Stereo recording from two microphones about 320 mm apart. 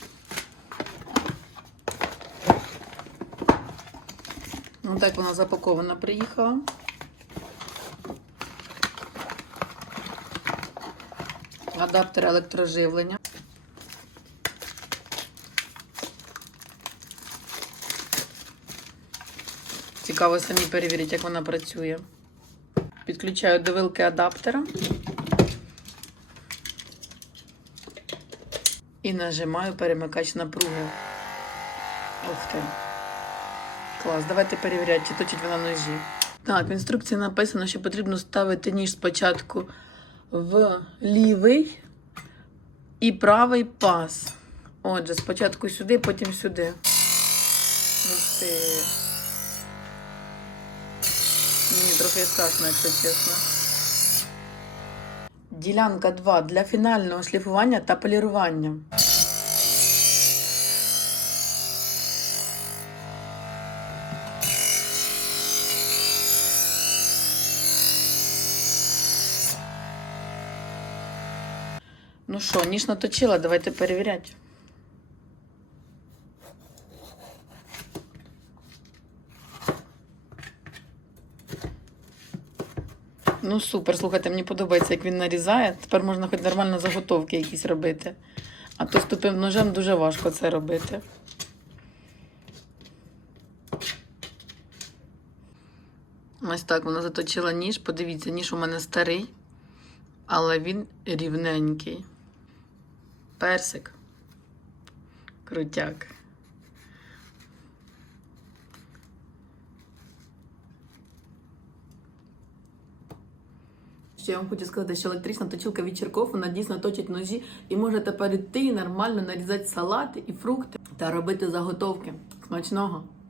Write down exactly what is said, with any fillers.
Ось так вона запакована приїхала. Адаптер електроживлення. Цікаво самі перевірити, як вона працює. Підключаю до вилки адаптера. І нажимаю перемикач напруги. Ух ти. Клас, давайте перевіряти, чи точить вона ножі. Так, в інструкції написано, що потрібно ставити ніж спочатку в лівий і правий паз. Отже, спочатку сюди, потім сюди. Мені трохи страшно, якщо чесно. Ділянка два для фінального шліфування та полірування. Ну що, ніж наточила, давайте перевіряти. Ну супер, слухайте, мені подобається, як він нарізає. Тепер можна хоч нормально заготовки якісь робити. А то з тупим ножем дуже важко це робити. Ось так вона заточила ніж. Подивіться, ніж у мене старий, але він рівненький. Персик. Крутяк. Ще я вам хочу сказати, що електрична точилка від Чирков, вона дійсно точить ножі і можете перейти і нормально нарізати салати і фрукти та робити заготовки. Смачного!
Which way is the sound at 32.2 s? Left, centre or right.
Centre.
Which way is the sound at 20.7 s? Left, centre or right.
Centre.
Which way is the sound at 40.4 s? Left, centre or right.
Centre.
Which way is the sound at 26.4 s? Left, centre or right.
Centre.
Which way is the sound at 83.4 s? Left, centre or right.
Centre.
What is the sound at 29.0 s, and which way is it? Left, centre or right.
Speech, centre.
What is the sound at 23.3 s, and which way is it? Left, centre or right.
Speech, centre.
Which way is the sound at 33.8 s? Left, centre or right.
Centre.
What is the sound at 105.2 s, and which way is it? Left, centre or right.
Speech, centre.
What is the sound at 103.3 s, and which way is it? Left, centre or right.
Speech, centre.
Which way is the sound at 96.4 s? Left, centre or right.
Centre.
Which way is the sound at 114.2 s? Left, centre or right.
Centre.